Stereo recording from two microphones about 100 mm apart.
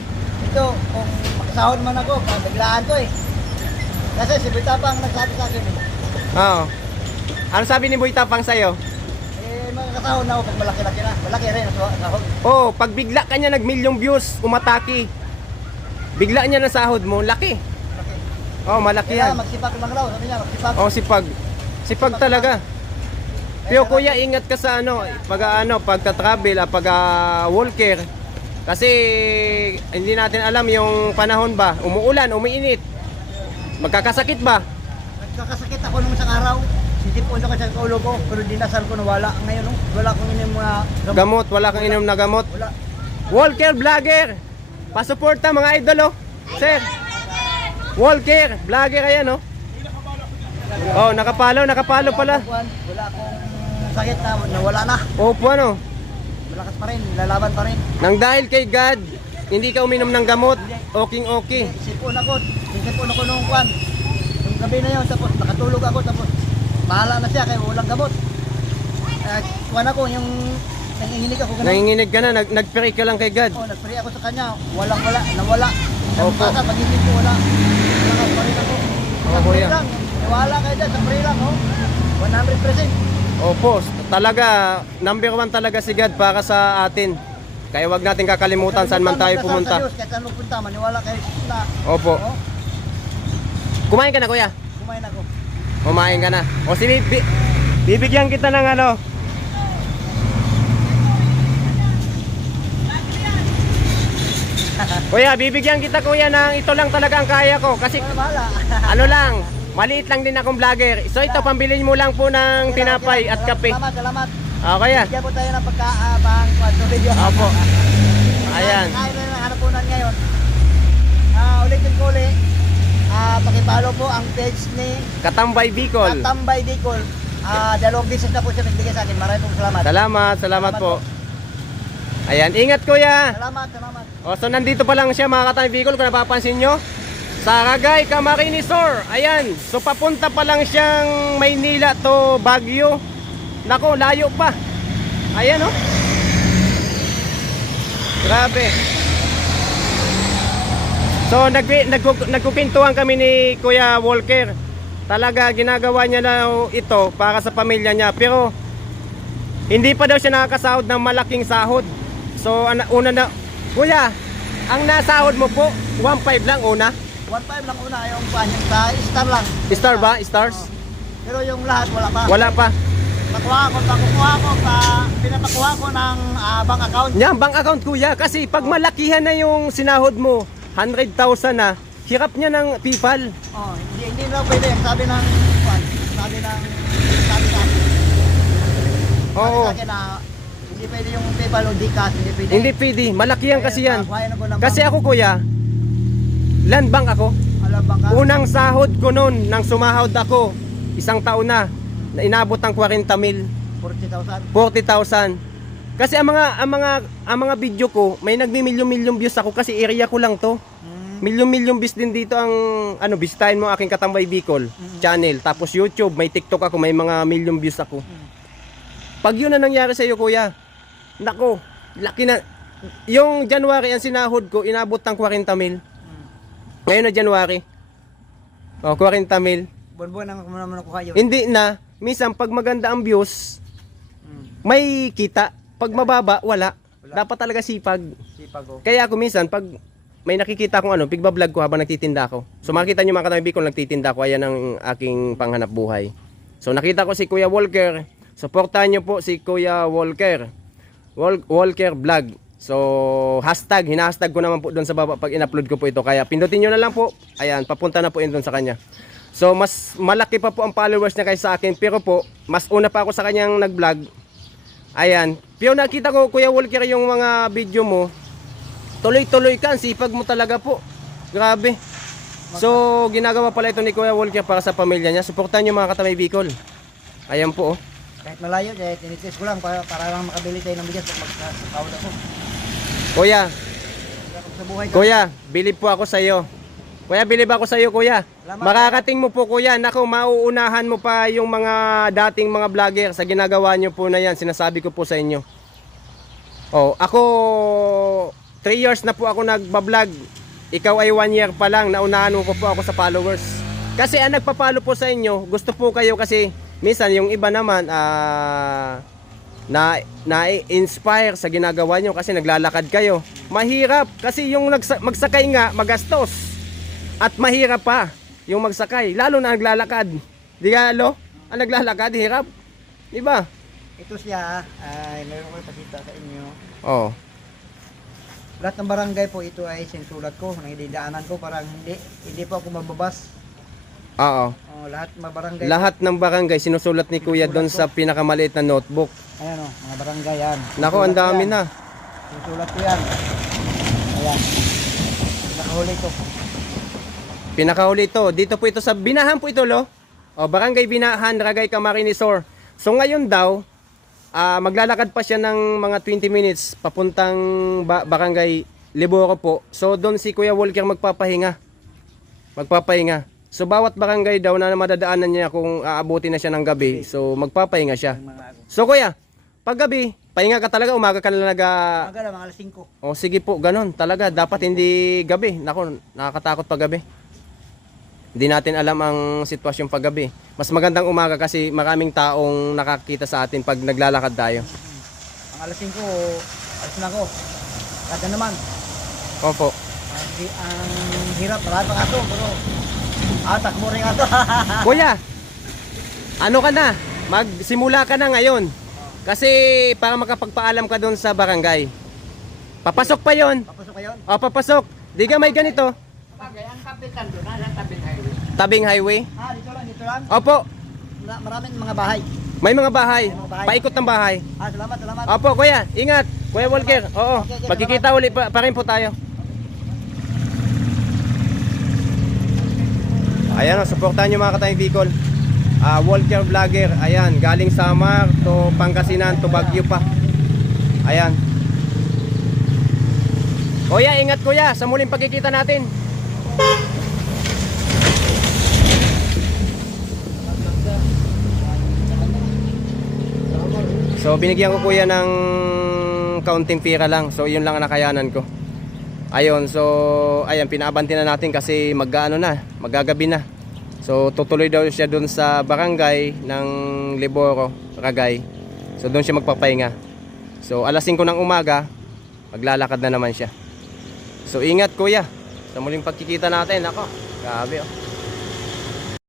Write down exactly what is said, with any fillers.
Ito, kung makasahod man ako, biglaan ko eh. Kasi si Boy Tapang nagsabi sa akin eh. Oo. Ano sabi ni Boy Tapang sa'yo? Eh, makakasahod na ako pag malaki-laki na. Malaki rin ang sahod. Oo, pag bigla ka niya nag-milyong views, umataki. Bigla niya na sahod mo, laki. Laki. Oo, malaki yan. Kaya magsipag lang daw, sabi niya, magsipag. Oo, sipag. Sipag talaga. Pero kuya, ingat ka sa ano, pag ano, pagta-travel, pag uh, walker. Kasi hindi natin alam yung panahon ba, umuulan, umiinit. Magkakasakit ba? Magkakasakit ako nung isang araw. Sitipon ako sa ulo ko, pero dinasal ko nawala. Ngayon, no? Wala akong inom na gamot. Gamot, wala kang inom na gamot. Wala. Walker vlogger. Pasuporta mga idol, oh. Sir. Walker vlogger, ayan, oh. Oh, nakapalo, nakapalo pala. Wala akong sakit na, nawala na. Opo, ano? Malakas pa rin, lalaban pa rin. Nang dahil kay God, hindi ka uminom ng gamot, okay okay. Sipon ako, sipon ako nung kwan. Nung gabi na yun, tapos nakatulog ako, tapos bahala na siya kaya walang gamot. Uh, kwan ako, yung nanginginig ako. Ganun. Nanginginig ka na, nag nag-pray ka lang kay God. Oo, nag-pray ako sa kanya, walang wala, nawala. Opo. Pag hindi ko wala, malakas pa rin ako. Nag-pray lang, wala kayo dyan, sa pray lang, oh. one hundred percent. Opo, talaga, number one talaga si God para sa atin. Kaya wag natin kakalimutan saan man tayo pumunta. Kahit saan mo punta, maniwala kayo na. Opo. Oh. Kumain ka na, kuya? Kumain ako. Kumain ka na. O sige, bibigyan kita ng ano. Kuya, bibigyan kita kuya ng ito lang talaga ang kaya ko. Kasi ano lang, maliit lang din akong vlogger. So ito, pambilin mo lang po ng tinapay at kape. Salamat, salamat. Okay yan. Bigyan po tayo ng pagkaabang sa video. Opo. Ayan. Kain na ng hanapunan ngayon. Uh, ulitin ko ulit. Uh, pakipalo po ang page ni Katambay Bicol. Katambay Bicol. Uh, dalawang business na po siya nagbigay sa akin. Maraming po salamat. Salamat, salamat, salamat po. po. Ayan, ingat kuya. Salamat, salamat. O, so nandito pa lang siya mga Katambay Bicol kung napapansin nyo. Saragay, Camarines Sur. Ayan, so papunta pa lang siyang Maynila to Baguio. Nako, layo pa. Ayan, oh. Grabe. So nag nagkukwentuhan kami ni Kuya Walker. Talaga ginagawa niya na ito para sa pamilya niya. Pero hindi pa daw siya nakakasahod ng malaking sahod. So una na, Kuya, ang nasahod mo po one five lang una? one five lang una, yung sa star lang. Star ba? Stars? Uh, pero yung lahat wala pa. Wala pa. Nakuha ko, nakuha ko, pinapakuha ko ng uh, bank account. Yan, bank account kuya. Kasi pag malakihan na yung sinahod mo, one hundred thousand na, hirap niya ng PayPal. Oh, hindi, hindi na pwede. Sabi ng, sabi ng, sabi sa akin. Oo. Sabi sa akin na, hindi pwede yung PayPal o Gcash, hindi pwede. Hindi pwede, malakihan kasi yan. Kasi ako kuya, land bank ako. Land bank ako. Unang sahod ko noon, nang sumahod ako, isang taon na. Na inabot ng forty mil. forty thousand. Kasi ang mga ang mga ang mga video ko, may nagmi-milyon-milyon views ako kasi area ko lang to. Mm. Milyon-milyon views din dito ang ano, bisitahin mo aking Katambay Bicol mm. channel. Tapos YouTube, may TikTok ako, may mga milyon views ako. Mm. Pag yun na nangyari sa iyo, kuya, nako, laki na. Yung January ang sinahod ko, inabot ng forty mil. Mm. Ngayon na January. Oh, forty mil. Buwan-buwan ang naman nakuha yun. Hindi na. Minsan, pag maganda ang views, hmm. may kita. Pag mababa, wala. wala. Dapat talaga sipag. Sipag oh. Kaya ako minsan, pag may nakikita akong ano, pigbablog ko habang nagtitinda ako. So makita nyo mga Katambay Bicol, nagtitinda ko. Ayan ang aking panghanap buhay. So nakita ko si Kuya Walker. Supportahan nyo po si Kuya Walker. Walker Vlog. So hashtag, hinahashtag ko naman po doon sa baba pag in-upload ko po ito. Kaya pindutin nyo na lang po. Ayan, papunta na po yun doon sa kanya. So mas malaki pa po ang followers niya kaysa sa akin. Pero po, mas una pa ako sa kanyang nag-vlog. Ayan, pero nakita ko Kuya Walker yung mga video mo. Tuloy-tuloy ka, sipag mo talaga po. Grabe. So ginagawa pala ito ni Kuya Walker para sa pamilya niya. Suportahan nyo mga Katamay Bicol. Ayan po oh. Kahit malayo, kahit initis ko lang para, para lang makabili tayo ng bigas pag magkakawad ako. Kuya, Kuya, bilib po ako sa iyo. Kuya, bilib ako sa iyo, Kuya. Makakating mo po, Kuya. Naku, mauunahan mo pa yung mga dating mga vlogger sa ginagawa nyo po na yan. Sinasabi ko po sa inyo. Oh, ako three years na po ako nagbablog. Ikaw ay one year pa lang. Naunahan mo po po ako sa followers. Kasi ang nagpapalo po sa inyo, gusto po kayo kasi minsan yung iba naman ah uh, na na-inspire sa ginagawa nyo kasi naglalakad kayo. Mahirap kasi yung magsakay nga magastos at mahirap pa yung magsakay lalo na naglalakad. Di ka lo? Ang naglalakad hirap. Di ba? Ito siya ay meron ko ipakita sa inyo. Oh. Lahat ng barangay po ito ay sinusulat ko, nangididaanan ko parang hindi hindi po ako mababas. Oo. Oh, lahat ng barangay. Lahat ng barangay sinusulat ni Kuya doon sa pinakamaliit na notebook. Ayan oh, mga barangay yan. Nako, ang dami na. Sinusulat ko yan. Ayan. Pinakahuli ito. Pinakahuli ito. Dito po ito sa Binahan po ito, lo. O, Barangay Binahan, Ragay, Camarines Sur. So ngayon daw, uh, maglalakad pa siya ng mga twenty minutes papuntang ba Barangay Liboro po. So doon si Kuya Walker magpapahinga. Magpapahinga. So bawat barangay daw na madadaanan niya kung aabutin na siya ng gabi, so magpapahinga siya. So Kuya, pag gabi, pahinga ka talaga, umaga ka na naga... Umaga na, mga alas singko. O sige po, ganun talaga, dapat hindi gabi. Naku, nakakatakot pag gabi. Hindi natin alam ang sitwasyon pag gabi. Mas magandang umaga kasi maraming taong nakakita sa atin pag naglalakad tayo. Ang alas singko, alas na ako. Kada naman. Opo. Ang, ang hirap, marami pang ato, pero... Ah, takbo rin ato. Kuya, ano ka na? Magsimula ka na ngayon. Kasi para makapagpaalam ka doon sa barangay. Papasok pa yon. Papasok pa yon? O, papasok. Di ka may ganito. Bagay, ang kapitan doon, ang tabing highway. Tabing highway? Ah, dito lang, dito lang? Opo. Maraming mga bahay. May mga bahay. May mga bahay. Paikot ng bahay. Ah, salamat, salamat. Opo, Kuya, ingat. Kuya Walker, oo. Okay, okay, magkikita ulit pa, pa rin po tayo. Ayan o, supportahan nyo mga Katamay Bicol. uh, Walker Vlogger. Ayan, galing Samar to Pangasinan to Baguio pa. Ayan. Kuya, ingat Kuya sa muling pagkikita natin. So binigyan ko Kuya ng kaunting pira lang. So yun lang ang nakayanan ko. Ayun, so ayan, pinaabanti na natin kasi mag-ano na, magagabi na. So tutuloy daw siya doon sa barangay ng Liboro, Ragay. So doon siya magpapahinga. So alas singko ng umaga, maglalakad na naman siya. So ingat Kuya sa muling pagkikita natin. Ako, grabe oh.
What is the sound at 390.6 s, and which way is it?
Speech, 20° right (ahead or behind).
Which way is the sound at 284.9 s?
30° left (ahead or behind).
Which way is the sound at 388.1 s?
Centre (ahead or behind).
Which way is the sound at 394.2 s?
Centre (ahead or behind).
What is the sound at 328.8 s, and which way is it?
A man's voice, 15° left (ahead or behind).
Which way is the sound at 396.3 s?
40° left (ahead or behind).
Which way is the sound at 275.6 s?
30° left (ahead or behind).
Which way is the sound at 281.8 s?
15° right (ahead or behind).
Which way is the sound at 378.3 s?
25° left (ahead or behind).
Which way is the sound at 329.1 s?
35° left (ahead or behind).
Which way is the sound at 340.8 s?
35° left (ahead or behind).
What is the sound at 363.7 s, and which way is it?
Speech, 35° left (ahead or behind).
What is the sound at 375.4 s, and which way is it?
Speech, 35° left (ahead or behind).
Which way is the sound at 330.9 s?
20° left (ahead or behind).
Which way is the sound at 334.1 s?
30° left (ahead or behind).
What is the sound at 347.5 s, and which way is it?
A man's voice, 35° left (ahead or behind).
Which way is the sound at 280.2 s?
10° right (ahead or behind).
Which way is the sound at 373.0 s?
40° left (ahead or behind).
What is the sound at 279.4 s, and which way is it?
Speech, 10° left (ahead or behind).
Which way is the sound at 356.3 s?
40° left (ahead or behind).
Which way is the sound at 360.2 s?
25° left (ahead or behind).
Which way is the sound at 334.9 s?
5° left (ahead or behind).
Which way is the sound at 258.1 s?
25° left (ahead or behind).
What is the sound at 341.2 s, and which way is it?
A man's voice, 30° left (ahead or behind).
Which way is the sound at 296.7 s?
35° left (ahead or behind).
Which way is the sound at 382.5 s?
35° left (ahead or behind).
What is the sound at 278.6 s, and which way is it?
Speech, 50° left (ahead or behind).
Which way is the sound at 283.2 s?
40° left (ahead or behind).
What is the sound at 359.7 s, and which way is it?
Speech, 35° left (ahead or behind).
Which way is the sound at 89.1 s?
40° left (ahead or behind).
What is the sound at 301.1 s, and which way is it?
Speech, 20° left (ahead or behind).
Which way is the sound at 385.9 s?
15° right (ahead or behind).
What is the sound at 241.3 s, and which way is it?
Speech, 30° left (ahead or behind).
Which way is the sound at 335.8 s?
25° left (ahead or behind).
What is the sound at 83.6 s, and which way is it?
Speech, 30° left (ahead or behind).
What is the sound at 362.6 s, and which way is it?
Speech, 25° left (ahead or behind).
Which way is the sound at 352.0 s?
25° left (ahead or behind).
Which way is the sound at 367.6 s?
25° left (ahead or behind).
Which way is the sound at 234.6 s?
30° left (ahead or behind).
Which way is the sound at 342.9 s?
5° left (ahead or behind).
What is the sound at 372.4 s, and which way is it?
Speech, 15° left (ahead or behind).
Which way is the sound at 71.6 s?
45° left (ahead or behind).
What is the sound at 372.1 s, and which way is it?
Speech, 5° right (ahead or behind).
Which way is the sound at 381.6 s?
45° left (ahead or behind).